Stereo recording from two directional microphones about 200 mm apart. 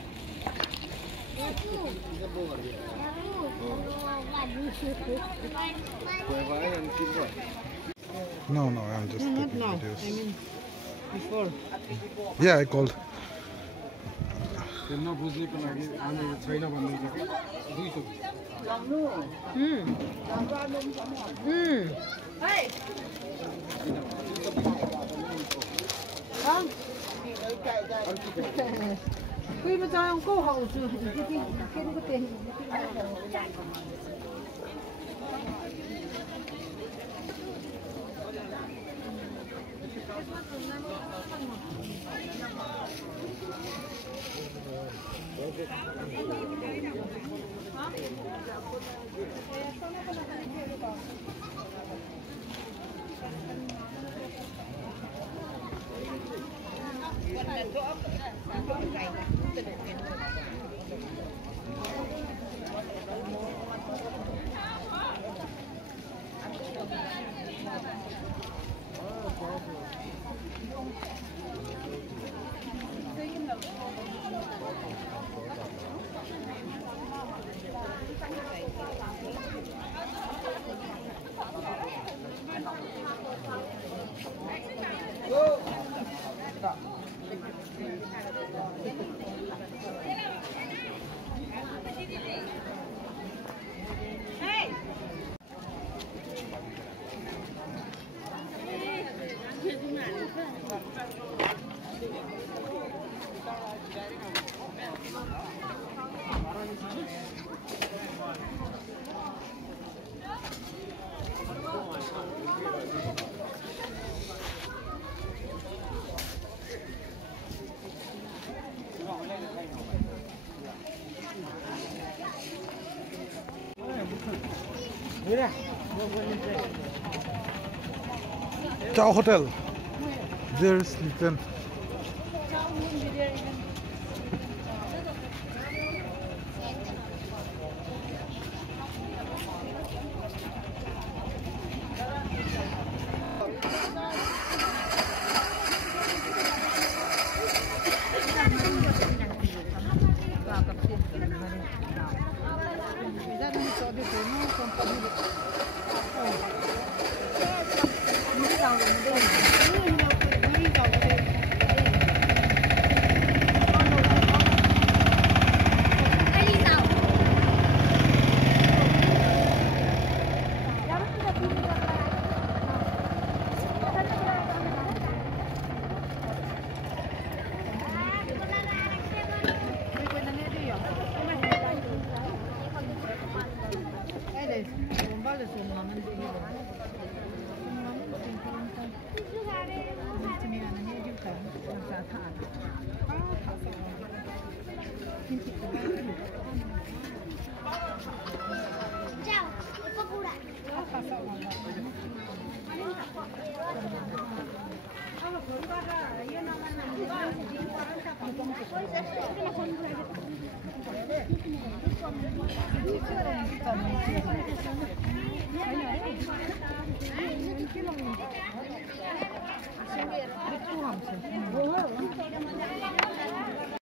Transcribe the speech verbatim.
No, no, I'm just no, taking not now. videos. I mean, before. Yeah, I called. Hmm. Hmm. Hey. Khi mà cho ông cô hậu sự thì cái cái cái cái tiền Chow Hotel. There is Lipton.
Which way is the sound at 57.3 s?
45° right (ahead or behind).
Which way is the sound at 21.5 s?
50° left (ahead or behind).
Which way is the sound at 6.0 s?
40° right (ahead or behind).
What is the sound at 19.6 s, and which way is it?
Speech, 55° left (ahead or behind).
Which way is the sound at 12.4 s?
Centre (ahead or behind).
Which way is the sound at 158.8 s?
55° right (ahead or behind).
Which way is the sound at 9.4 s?
35° right (ahead or behind).